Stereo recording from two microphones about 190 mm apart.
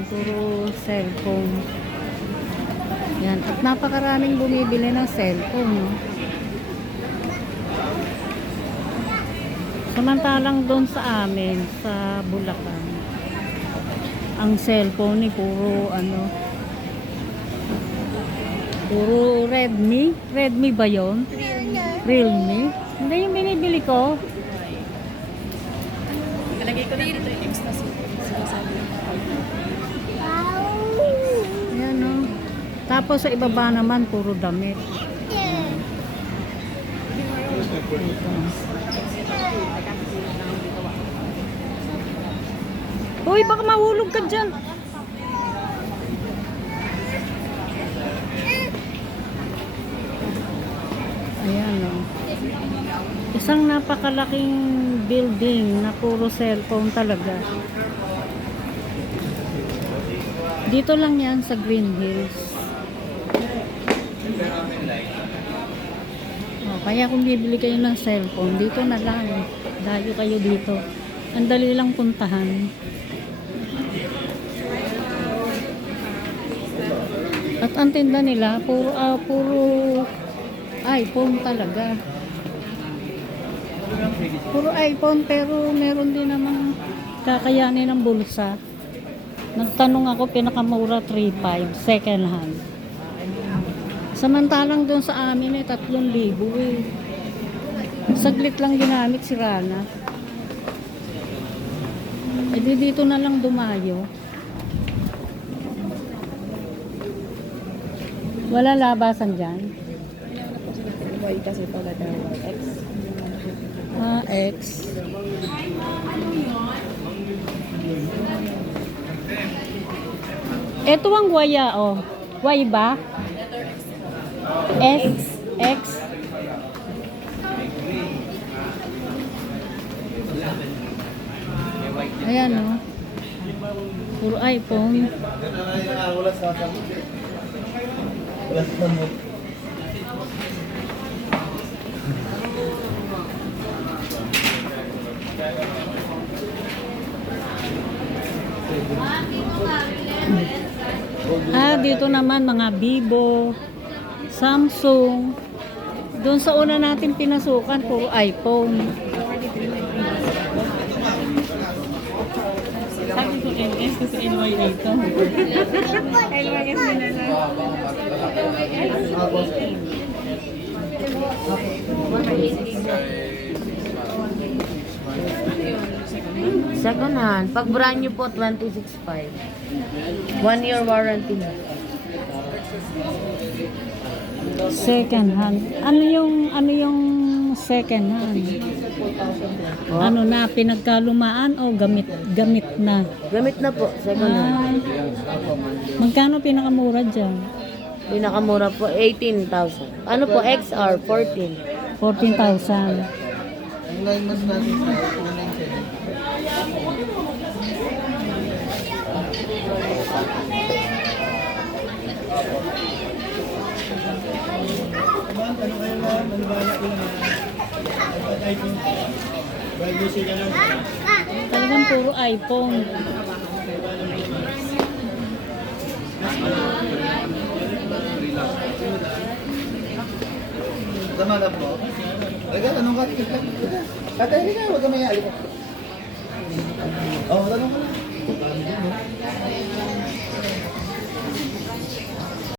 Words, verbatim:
Puro cellphone. Yan. At napakaraming bumibili ng cellphone, no? Samantalang doon sa amin, sa Bulacan, ang cellphone ni puro ano, puro Redmi. Redmi ba yun? Realme. Hindi yung binibili ko. Nalagay ko na dito yung ecstasy. Ayan, no? Tapos sa ibaba naman, puro damit. Uy, baka mahulog ka dyan. Ayan, no? Isang napakalaking building na puro cellphone talaga. Dito lang yan sa Green Hills. Oh, kaya kung bibili kayo ng cellphone, dito na lang. Dayo kayo dito. Ang dali lang puntahan. At ang tinda nila, puro, uh, puro iPhone talaga. Puro iPhone, pero meron din namang kakayanin ng bulsa. Nagtanong ako, pinakamura three five, second hand. Samantalang doon sa amin eh, tatlong libo eh. Saglit lang ginamit si Rana. E di dito na lang dumayo. Wala labasan dyan? Y kasi pala daw. X. Ah, X. Ito ang waya, oh. Y ba? S. X. Ayan, oh. Puro iPhone. Ah, dito naman mga Vivo, Samsung. Doon sa una natin pinasukan, puro iPhone. Sabi ko N S kasi N Y dito. N Y S na lang. Second hand. Pag brand new po, twenty-six five. One year warranty na. Second hand. Ano yung, ano yung second hand? Oh. Ano na, pinagkalumaan o gamit, gamit na? Gamit na po, second hand. Ah, magkano pinakamura dyan? Pinakamura po, eighteen thousand. Ano po, X R, fourteen. fourteen thousand. Talagang puro iPhone. Tama na po. Talaga, anong ka? Kata, hindi ka, huwag ka may alik. Oo, tanong ka na.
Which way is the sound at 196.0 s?
60° left (ahead or behind).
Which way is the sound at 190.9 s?
90° left.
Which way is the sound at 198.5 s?
Centre (ahead or behind).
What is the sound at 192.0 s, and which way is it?
Speech, 75° left (ahead or behind).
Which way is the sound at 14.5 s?
15° left (ahead or behind).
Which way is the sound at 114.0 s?
20° left (ahead or behind).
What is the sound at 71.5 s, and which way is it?
A woman's voice, 25° left (ahead or behind).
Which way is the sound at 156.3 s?
25° left (ahead or behind).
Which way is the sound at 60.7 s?
25° left (ahead or behind).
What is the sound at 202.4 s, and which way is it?
A woman's voice, 15° left (ahead or behind).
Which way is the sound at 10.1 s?
5° left (ahead or behind).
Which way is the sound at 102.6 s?
20° left (ahead or behind).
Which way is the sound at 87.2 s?
30° left (ahead or behind).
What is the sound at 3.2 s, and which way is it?
Speech, 15° left (ahead or behind).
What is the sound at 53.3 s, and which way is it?
Speech, 10° left (ahead or behind).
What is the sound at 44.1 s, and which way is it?
Speech, 5° left (ahead or behind).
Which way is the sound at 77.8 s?
20° left (ahead or behind).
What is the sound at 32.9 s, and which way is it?
Speech, 20° left (ahead or behind).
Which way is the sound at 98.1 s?
20° left (ahead or behind).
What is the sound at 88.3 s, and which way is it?
A woman's voice, 15° left (ahead or behind).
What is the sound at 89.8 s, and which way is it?
A woman's voice, 5° left (ahead or behind).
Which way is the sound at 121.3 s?
5° right (ahead or behind).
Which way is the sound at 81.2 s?
25° left (ahead or behind).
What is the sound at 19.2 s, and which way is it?
Speech, 25° left (ahead or behind).